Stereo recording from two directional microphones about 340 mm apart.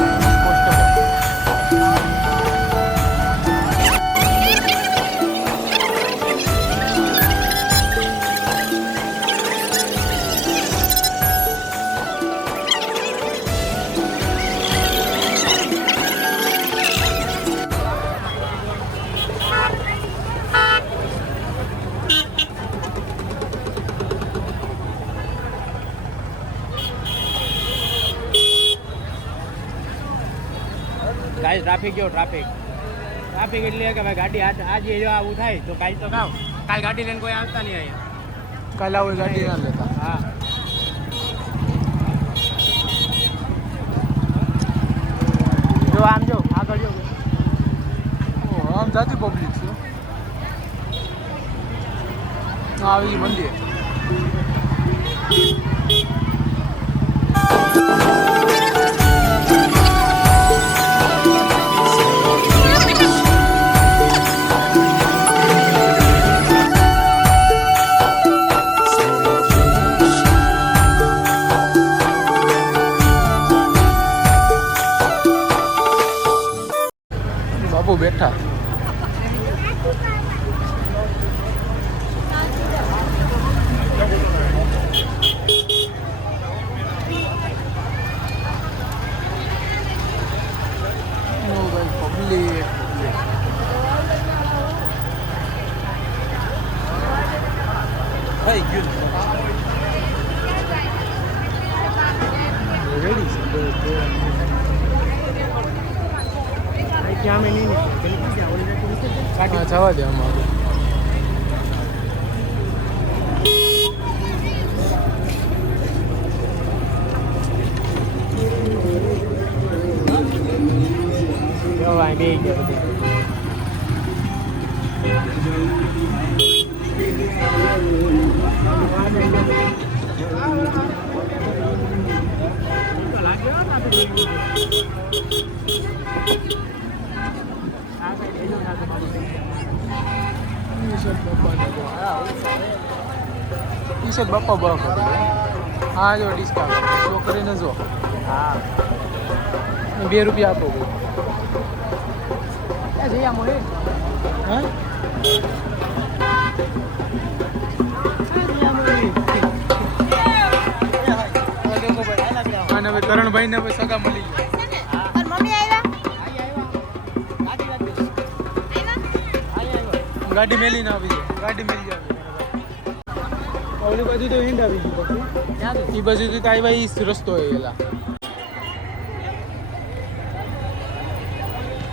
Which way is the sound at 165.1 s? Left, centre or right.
Centre.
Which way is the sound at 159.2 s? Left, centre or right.
Centre.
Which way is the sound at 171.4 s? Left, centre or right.
Centre.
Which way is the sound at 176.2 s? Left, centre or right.
Right.